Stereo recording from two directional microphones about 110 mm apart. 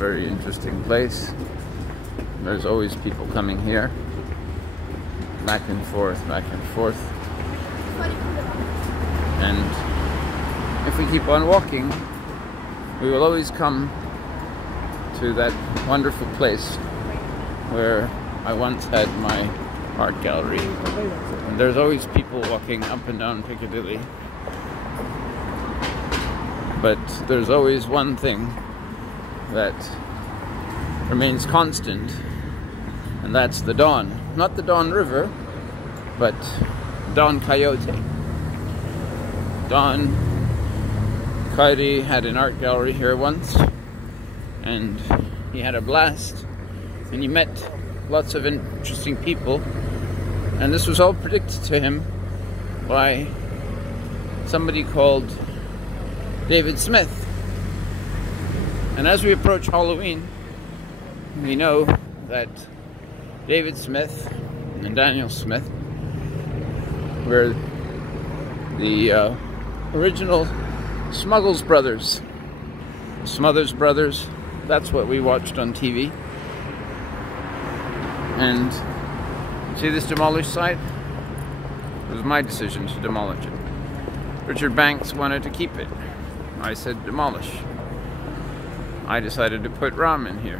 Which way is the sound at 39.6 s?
70° left (ahead or behind).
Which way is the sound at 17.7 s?
40° left (ahead or behind).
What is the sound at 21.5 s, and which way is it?
Speech, 90° left.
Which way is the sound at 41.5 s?
55° left (ahead or behind).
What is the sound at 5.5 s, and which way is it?
Speech, 30° left (ahead or behind).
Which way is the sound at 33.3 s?
55° left (ahead or behind).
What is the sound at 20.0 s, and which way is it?
Speech, 85° left.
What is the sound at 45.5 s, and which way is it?
Speech, 80° left.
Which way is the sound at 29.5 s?
40° left (ahead or behind).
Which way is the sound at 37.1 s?
75° left (ahead or behind).